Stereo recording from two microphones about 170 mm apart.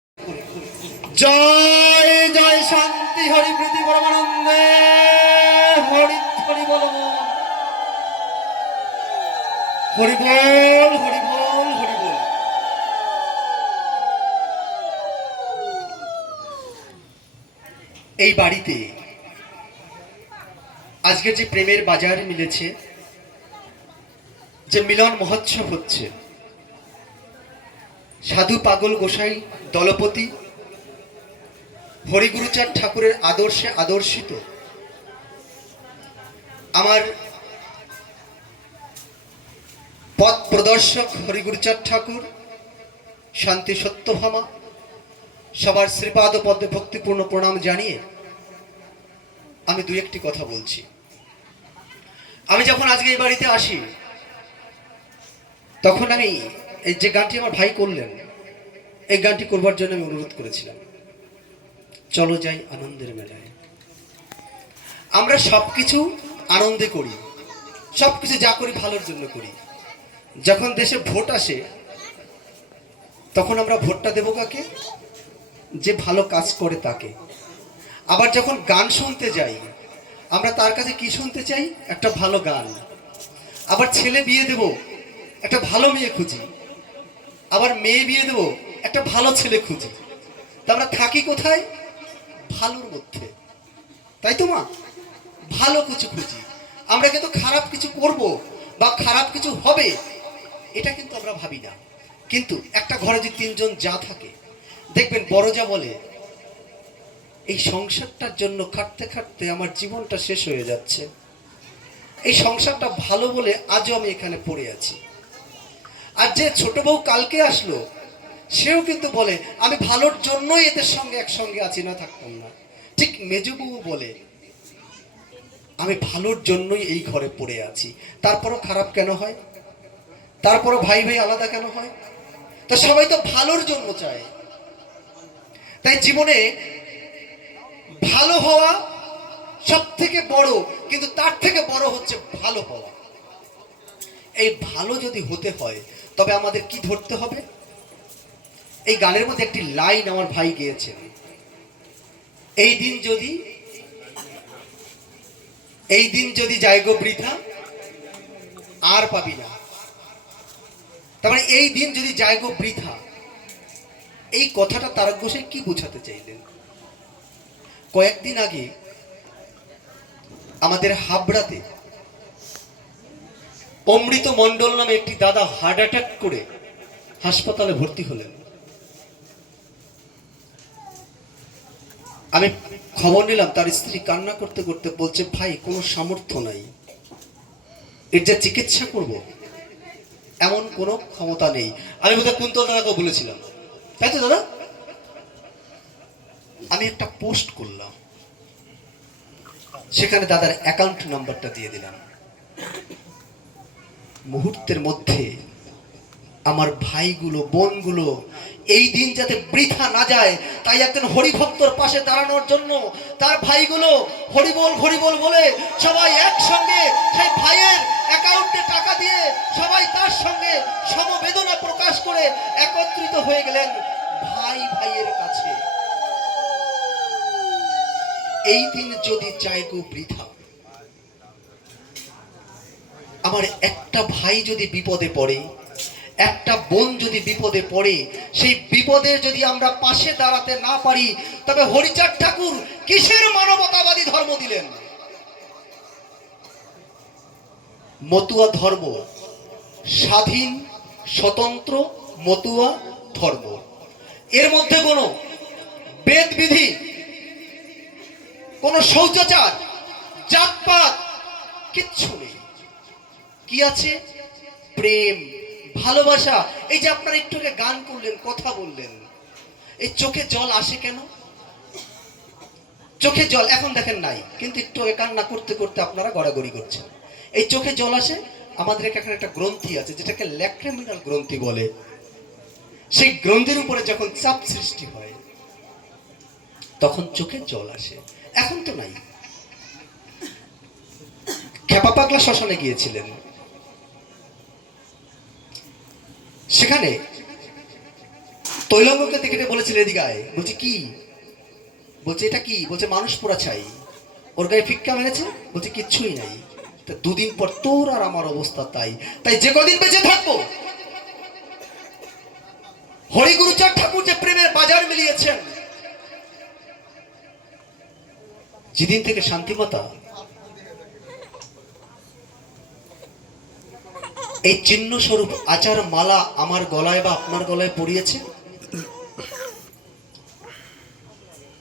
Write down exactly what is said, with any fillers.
জয় জয় শান্তি হরি প্রীতি পরমানন্দে হরি হরি বল হরি বল হরি বল হরি বল। এই বাড়িতে আজকের যে প্রেমের বাজার মিলেছে, যে মিলন মহোৎসব হচ্ছে, সাধু পাগল গোসাই দলপতি হরিগুরুচাঁদ ঠাকুরের আদর্শে আদর্শিত আমার পথ প্রদর্শক হরিগুরুচাঁদ ঠাকুর, শান্তি সত্যভামা, সবার শ্রীপাদ পদ্মে ভক্তিপূর্ণ প্রণাম জানিয়ে আমি দুই একটি কথা বলছি। আমি যখন আজকে এই বাড়িতে আসি তখন আমি এই যে গানটি আমার ভাই করলেন, এই গানটি করবার জন্য আমি অনুরোধ করেছিলাম, চলো যাই আনন্দের মেলায়। আমরা সবকিছু আনন্দে করি, সবকিছু যা করি ভালোর জন্য করি। যখন দেশে ভোট আসে তখন আমরা ভোটটা দেব কাকে? যে ভালো কাজ করে তাকে। আবার যখন গান শুনতে যাই আমরা তার কাছে কি শুনতে চাই? একটা ভালো গান। আবার ছেলে বিয়ে দেব, একটা ভালো মেয়ে খুঁজি। আবার মেয়ে বিয়ে দেব, একটা ভালো ছেলে খুঁজি। তা আমরা থাকি কোথায়? ভালোর মধ্যে, তাই তো মা? ভালো কিছু খুঁজি। আমরা কিন্তু খারাপ কিছু করব বা খারাপ কিছু হবে এটা কিন্তু আমরা ভাবি না। কিন্তু একটা ঘরে যদি তিনজন যা থাকে, দেখবেন বড় যা বলে, এই সংসারটার জন্য খাটতে খাটতে আমার জীবনটা শেষ হয়ে যাচ্ছে, এই সংসারটা ভালো বলে আজও আমি এখানে পড়ে আছি। আর যে ছোট বউ কালকে আসলো সেও কিন্তু বলে, আমি ভালোর জন্যই এদের সঙ্গে একসঙ্গে আছি, না থাকতাম না। ঠিক মেজো বউ বলে, আমি ভালোর জন্যই এই ঘরে পড়ে আছি। তারপরও খারাপ কেন হয়? তারপরও ভাই ভাই আলাদা কেন হয়? তো সবাই তো ভালোর জন্য চায়। তাই জীবনে ভালো হওয়া সব থেকে বড়, কিন্তু তার থেকে বড় হচ্ছে ভালো হওয়া। এই ভালো যদি হতে হয় তবে আমাদের কি ধরতে হবে? এই গানের মধ্যে একটি লাইন আমার ভাই গেয়েছেন, এই দিন যদি এই দিন যদি যায় গো বৃথা আর পাবি না। তার মানে এই দিন যদি যায় গো বৃথা, এই কথাটা তারক গোসাই কি বোঝাতে চাইলেন? কয়েকদিন আগে আমাদের হাবড়াতে অমৃত মণ্ডল নামে একটি দাদা হার্ট অ্যাটাক করে হাসপাতালে ভর্তি হলেন। আমি খবর নিলাম তার স্ত্রী কান্না করতে করতে বলছে, ভাই কোনো সামর্থ্য নাই, এর যে চিকিৎসা করব এমন কোনো ক্ষমতা নেই। আমি বোধহয় কুন্তল দাদাকে বলেছিলাম, তাই তো দাদা? আমি একটা পোস্ট করলাম, সেখানে দাদার অ্যাকাউন্ট নাম্বারটা দিয়ে দিলাম। মুহূর্তের মধ্যে আমার ভাইগুলো বোনগুলো এই দিন যাতে বৃথা না যায়, তাই একজন হরিভক্তর পাশে দাঁড়ানোর জন্য তার ভাইগুলো হরিবল হরিবল বলে সবাই একসঙ্গে সেই ভাইয়ের অ্যাকাউন্টে টাকা দিয়ে সবাই তার সঙ্গে সমবেদনা প্রকাশ করে একত্রিত হয়ে গেলেন ভাই ভাইয়ের কাছে। এই দিন যদি যায় গো বৃথা, আমার একটা ভাই যদি বিপদে পড়ে, একটা বোন যদি বিপদে পড়ে, সেই বিপদে যদি আমরা পাশে দাঁড়াতে না পারি, তবে হরিচাঁদ ঠাকুর কিসের মানবতাবাদী ধর্ম দিলেন? মতুয়া ধর্ম, স্বাধীন স্বতন্ত্র মতুয়া ধর্ম। এর মধ্যে কোনো বেদ বিধি, কোনো শৌচাচার, জাতপাত কিচ্ছু নেই। কি আছে? প্রেম, ভালোবাসা। এই যে আপনারা একটু আগে গান করলেন, কথা বললেন, এই চোখে জল আসে কেন? চোখে জল এখন দেখেন নাই, কিন্তু একটু আগে কান্না করতে করতে আপনারা গড়াগড়ি করছেন। এই চোখে জল আসে, আমাদের এখানে একটা গ্রন্থি আছে যেটাকে ল্যাক্রিমিনাল গ্রন্থি বলে। সেই গ্রন্থির উপরে যখন চাপ সৃষ্টি হয় তখন চোখে জল আসে। এখন তো নাই। খেপা পাগলা শ্মশানে গিয়েছিলেন, সেখানে তৈলঙ্গকে দেখে বলেছিল এদিকে আয়। বলছে কি? বলছে এটা কি? বলছে মানুষ পোড়া ছাই। ওর গায়ে ফিক্কা মেরেছে। বলছে কিচ্ছুই নাই। তা দুদিন পর তোর আর আমার অবস্থা তাই। তাই যে কদিন বেঁচে থাকবো, হরিগুরুচাঁদ ঠাকুর যে প্রেমের বাজার মিলিয়েছেন, যেদিন থেকে শান্তিমাতা এই চিহ্ন স্বরূপ আচার মালা আমার গলায় বা আপনার গলায় পরিয়েছে,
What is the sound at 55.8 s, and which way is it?
A man's voice, 55° left (ahead or behind).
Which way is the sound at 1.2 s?
50° left (ahead or behind).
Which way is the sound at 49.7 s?
55° left (ahead or behind).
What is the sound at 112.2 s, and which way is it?
A man's voice, 55° left (ahead or behind).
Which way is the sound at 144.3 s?
55° left (ahead or behind).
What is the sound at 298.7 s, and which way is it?
A man's voice, 55° left (ahead or behind).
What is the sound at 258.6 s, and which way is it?
A man's voice, 55° left (ahead or behind).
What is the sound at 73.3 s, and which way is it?
A man's voice, 55° left (ahead or behind).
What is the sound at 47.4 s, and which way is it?
A man's voice, 55° left (ahead or behind).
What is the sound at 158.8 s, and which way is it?
A man's voice, 55° left (ahead or behind).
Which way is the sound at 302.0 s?
55° left (ahead or behind).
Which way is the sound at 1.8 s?
50° left (ahead or behind).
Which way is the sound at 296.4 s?
55° left (ahead or behind).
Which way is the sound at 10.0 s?
50° left (ahead or behind).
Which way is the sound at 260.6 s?
55° left (ahead or behind).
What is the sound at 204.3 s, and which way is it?
A man's voice, 55° left (ahead or behind).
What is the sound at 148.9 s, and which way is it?
A man's voice, 50° left (ahead or behind).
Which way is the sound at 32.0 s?
80° left.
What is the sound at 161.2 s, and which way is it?
A man's voice, 55° left (ahead or behind).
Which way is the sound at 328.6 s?
10° left (ahead or behind).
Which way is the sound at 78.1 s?
55° left (ahead or behind).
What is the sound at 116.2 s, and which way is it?
A man's voice, 55° left (ahead or behind).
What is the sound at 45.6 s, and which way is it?
Speech, 60° left (ahead or behind).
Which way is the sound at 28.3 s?
50° left (ahead or behind).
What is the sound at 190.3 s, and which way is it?
A man's voice, 55° left (ahead or behind).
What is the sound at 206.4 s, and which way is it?
A man's voice, 55° left (ahead or behind).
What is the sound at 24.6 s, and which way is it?
A man's voice, 50° left (ahead or behind).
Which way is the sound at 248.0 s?
55° left (ahead or behind).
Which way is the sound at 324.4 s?
55° left (ahead or behind).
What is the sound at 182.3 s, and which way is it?
A man's voice, 55° left (ahead or behind).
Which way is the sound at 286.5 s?
55° left (ahead or behind).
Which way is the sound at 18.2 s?
60° left (ahead or behind).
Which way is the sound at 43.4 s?
55° left (ahead or behind).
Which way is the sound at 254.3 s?
55° left (ahead or behind).